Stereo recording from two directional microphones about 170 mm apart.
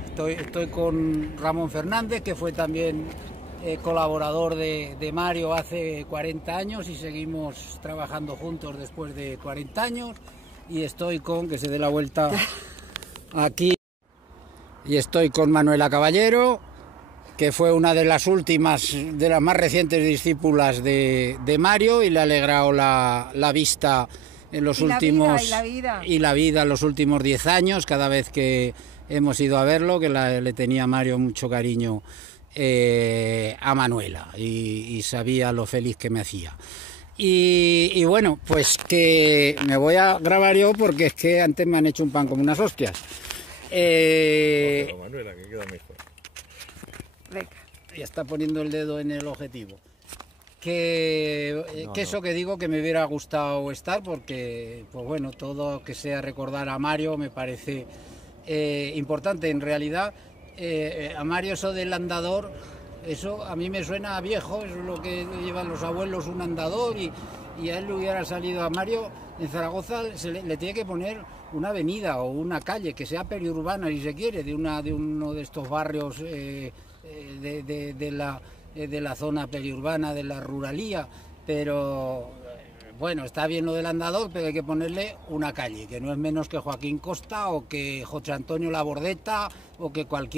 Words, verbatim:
Estoy, estoy con Ramón Fernández, que fue también eh, colaborador de, de Mario hace cuarenta años y seguimos trabajando juntos después de cuarenta años. Y estoy con, que se dé la vuelta aquí, y estoy con Manuela Caballero, que fue una de las últimas, de las más recientes discípulas de, de Mario, y le ha alegrado la, la vista en los y últimos... La vida, y, la vida. y la vida en los últimos diez años, cada vez que hemos ido a verlo, que la, le tenía Mario mucho cariño eh, a Manuela, y, y sabía lo feliz que me hacía. Y, y bueno, pues que me voy a grabar yo, porque es que antes me han hecho un pan como unas hostias. Eh, no, pero Manuela, que queda mejor. Venga. Ya está poniendo el dedo en el objetivo. Que, no, que eso no. que digo que me hubiera gustado estar, porque, pues bueno, todo que sea recordar a Mario me parece eh, importante. En realidad, eh, a Mario eso del andador, eso a mí me suena a viejo, eso es lo que llevan los abuelos, un andador, y, y a él le hubiera salido a Mario en Zaragoza, se le, le tiene que poner una avenida o una calle que sea periurbana, si se quiere, de, una, de uno de estos barrios eh, de, de, de, la, de la zona periurbana, de la ruralía, pero bueno, está bien lo del andador, pero hay que ponerle una calle, que no es menos que Joaquín Costa o que José Antonio Labordeta o que cualquier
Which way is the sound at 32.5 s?
20° right (ahead or behind).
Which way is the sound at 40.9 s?
65° left (ahead or behind).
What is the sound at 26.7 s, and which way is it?
Speech, 30° right (ahead or behind).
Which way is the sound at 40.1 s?
40° left (ahead or behind).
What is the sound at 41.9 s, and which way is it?
Speech, 30° left (ahead or behind).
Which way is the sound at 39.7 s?
20° left (ahead or behind).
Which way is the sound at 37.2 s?
15° right (ahead or behind).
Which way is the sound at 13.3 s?
50° right (ahead or behind).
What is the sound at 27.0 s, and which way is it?
Speech, 20° right (ahead or behind).